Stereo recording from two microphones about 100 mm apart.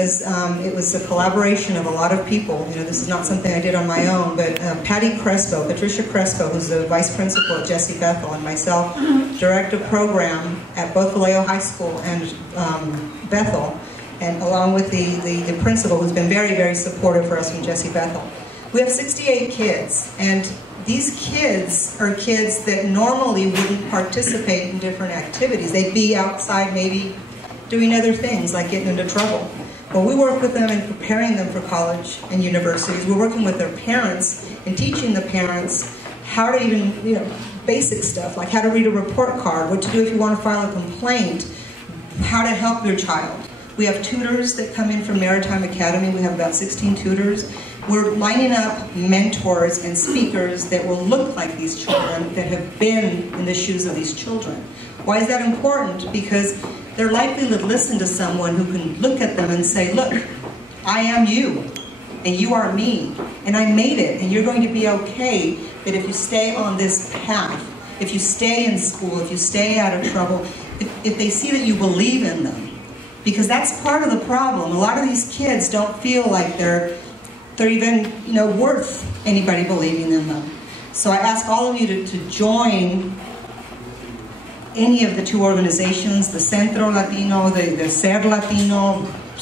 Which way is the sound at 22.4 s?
20° left (ahead or behind).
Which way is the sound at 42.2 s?
20° left (ahead or behind).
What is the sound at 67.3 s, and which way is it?
Speech, 20° left (ahead or behind).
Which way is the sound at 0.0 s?
25° left (ahead or behind).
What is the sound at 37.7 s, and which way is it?
Speech, 20° left (ahead or behind).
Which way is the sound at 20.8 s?
20° left (ahead or behind).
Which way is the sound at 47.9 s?
20° left (ahead or behind).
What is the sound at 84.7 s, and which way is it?
Speech, 20° left (ahead or behind).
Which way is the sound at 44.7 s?
20° left (ahead or behind).